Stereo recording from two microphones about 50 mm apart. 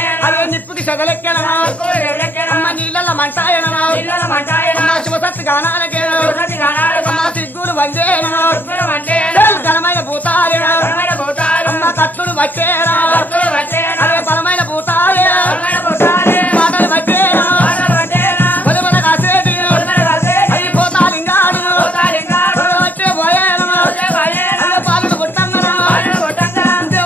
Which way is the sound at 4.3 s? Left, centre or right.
Left.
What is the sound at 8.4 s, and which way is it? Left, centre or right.
Music, left.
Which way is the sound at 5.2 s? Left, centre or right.
Left.